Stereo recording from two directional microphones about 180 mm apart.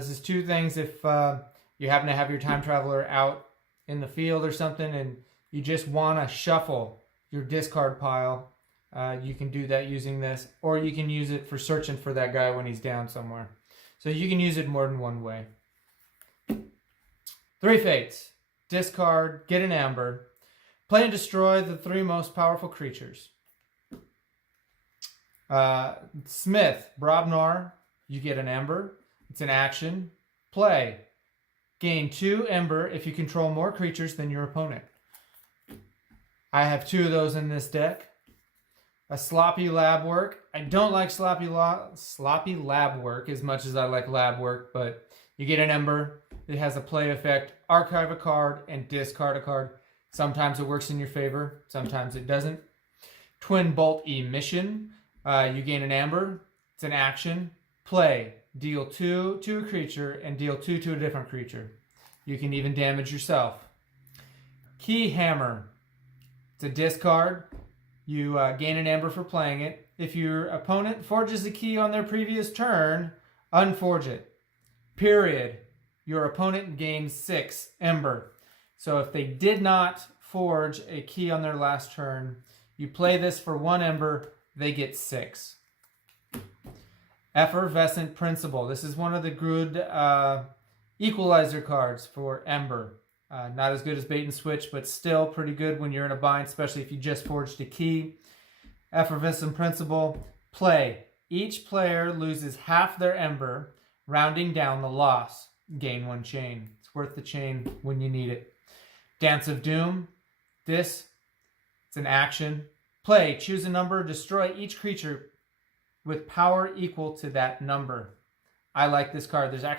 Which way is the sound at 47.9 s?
35° right (ahead or behind).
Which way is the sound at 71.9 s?
35° right (ahead or behind).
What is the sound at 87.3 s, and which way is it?
Speech, 35° right (ahead or behind).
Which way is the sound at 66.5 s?
35° right (ahead or behind).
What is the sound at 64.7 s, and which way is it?
Speech, 35° right (ahead or behind).